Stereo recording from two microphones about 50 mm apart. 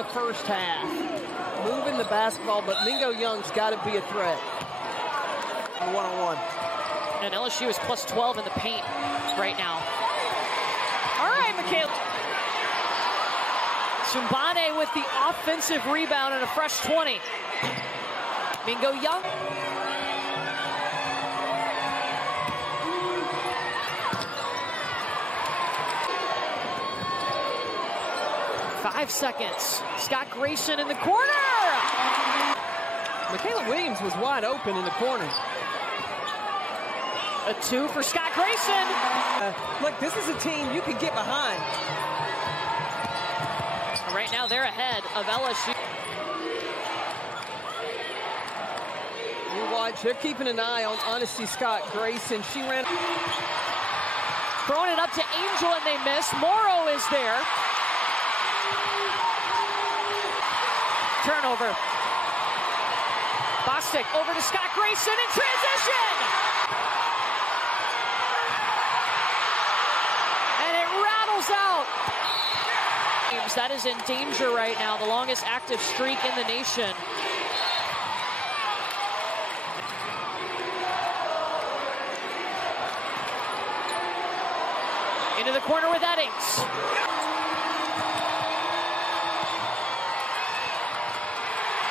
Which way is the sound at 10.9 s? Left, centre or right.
Left.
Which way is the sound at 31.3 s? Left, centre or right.
Centre.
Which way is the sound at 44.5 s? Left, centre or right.
Left.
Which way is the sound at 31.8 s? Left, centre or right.
Left.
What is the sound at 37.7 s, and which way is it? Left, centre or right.
Speech, left.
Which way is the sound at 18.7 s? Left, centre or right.
Left.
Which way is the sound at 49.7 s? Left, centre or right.
Left.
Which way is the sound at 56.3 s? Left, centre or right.
Left.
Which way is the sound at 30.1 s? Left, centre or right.
Left.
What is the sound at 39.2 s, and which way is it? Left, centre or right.
Speech, centre.